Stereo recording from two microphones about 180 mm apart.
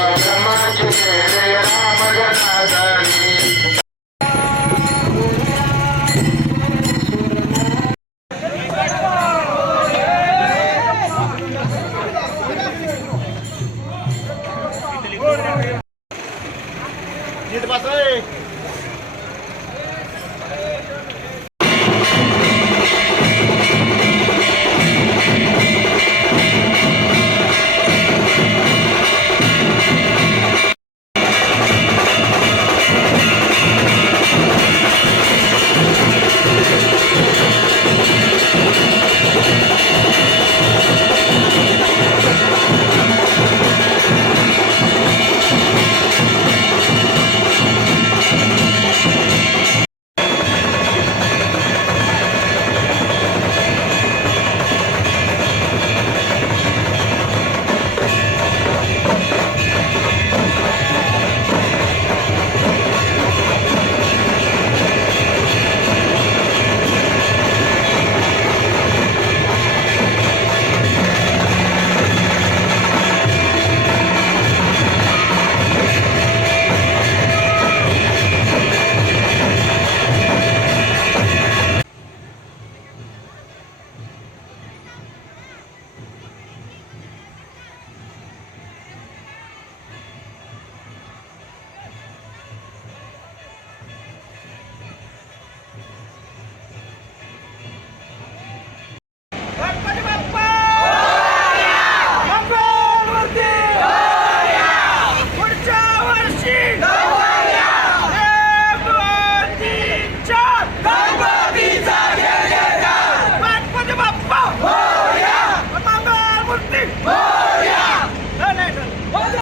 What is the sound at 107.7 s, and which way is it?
Crowd, 15° left (ahead or behind).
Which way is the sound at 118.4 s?
5° right (ahead or behind).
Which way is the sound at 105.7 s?
15° right (ahead or behind).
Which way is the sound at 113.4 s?
Centre (ahead or behind).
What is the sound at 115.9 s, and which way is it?
Vehicle, 15° right (ahead or behind).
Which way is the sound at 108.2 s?
5° left (ahead or behind).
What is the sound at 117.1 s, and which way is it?
Battle cry, centre (ahead or behind).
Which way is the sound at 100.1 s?
10° right (ahead or behind).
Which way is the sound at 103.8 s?
Centre (ahead or behind).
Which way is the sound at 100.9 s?
5° left (ahead or behind).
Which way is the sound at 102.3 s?
15° right (ahead or behind).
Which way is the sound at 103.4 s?
15° right (ahead or behind).